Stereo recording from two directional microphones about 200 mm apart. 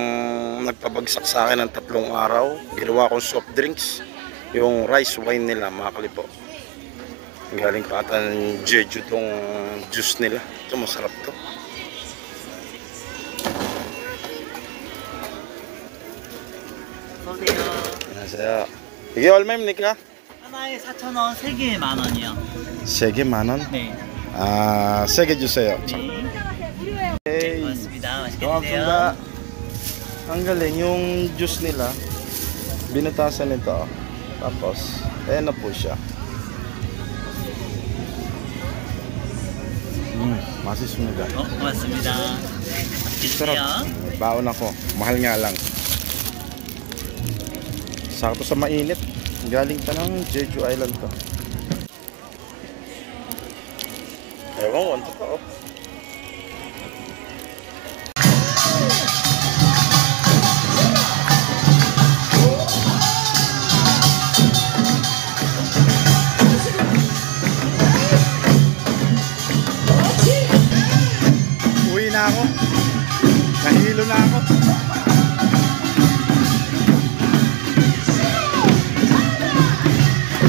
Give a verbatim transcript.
nagpabagsak sa akin ng tatlong araw. Ginawa kong soft drinks, yung rice wine nila mga kalipo. Galing pa ata ng Jeju tong juice nila. Ito masarap to. 안녕하세요. 이게 얼마입니까? 하나에 사천 원, 세 개에 만 원이요. 세 개 만 원? 네. 아, 세 개 주세요. 네. 네. 고맙습니다. 맛있게 드세요. Ang galing yung juice nila. Binutasan nito. Tapos, ayan na po siya. 음, 맛있습니다. 어, 고맙습니다. sarap. Baon ako. Mahal nga lang. Sakto sa mainit. Galing pa ng Jeju Island to. Ewan, ito pa oh. Uwi na ako. Nahilo na ako.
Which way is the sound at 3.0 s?
10° left (ahead or behind).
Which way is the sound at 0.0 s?
10° left (ahead or behind).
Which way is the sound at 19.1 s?
20° left (ahead or behind).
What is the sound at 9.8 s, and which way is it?
Speech, 10° left (ahead or behind).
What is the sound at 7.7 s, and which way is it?
Speech, 15° left (ahead or behind).